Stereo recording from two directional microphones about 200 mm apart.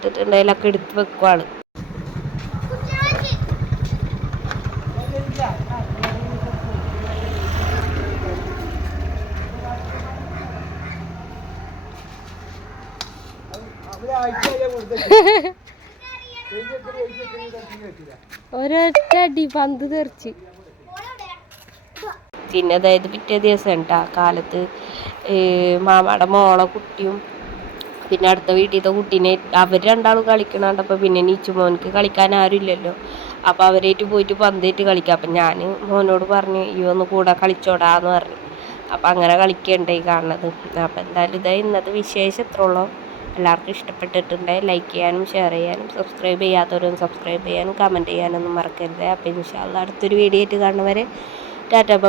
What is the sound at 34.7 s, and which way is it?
Speech, 30° right (ahead or behind).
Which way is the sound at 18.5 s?
20° left (ahead or behind).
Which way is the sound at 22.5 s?
30° right (ahead or behind).